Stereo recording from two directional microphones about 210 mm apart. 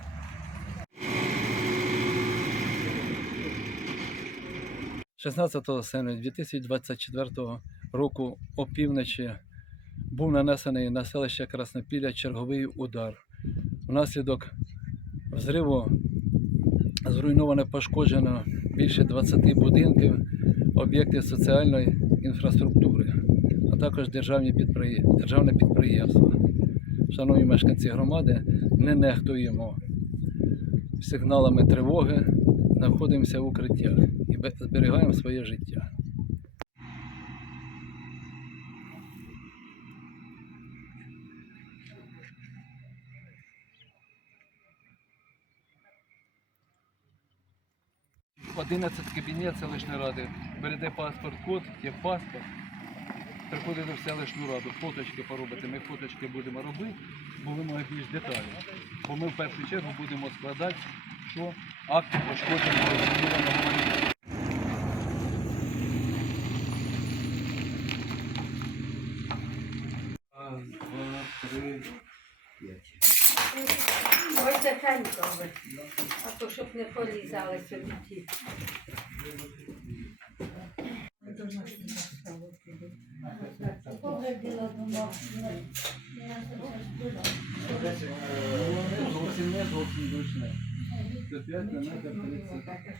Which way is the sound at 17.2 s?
30° left (ahead or behind).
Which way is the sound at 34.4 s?
30° left (ahead or behind).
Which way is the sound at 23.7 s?
30° left (ahead or behind).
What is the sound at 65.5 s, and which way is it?
Vehicle, 35° left (ahead or behind).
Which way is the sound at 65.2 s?
15° left (ahead or behind).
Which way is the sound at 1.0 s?
35° right (ahead or behind).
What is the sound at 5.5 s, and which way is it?
Speech, 10° left (ahead or behind).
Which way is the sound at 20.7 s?
30° left (ahead or behind).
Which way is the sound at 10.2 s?
30° left (ahead or behind).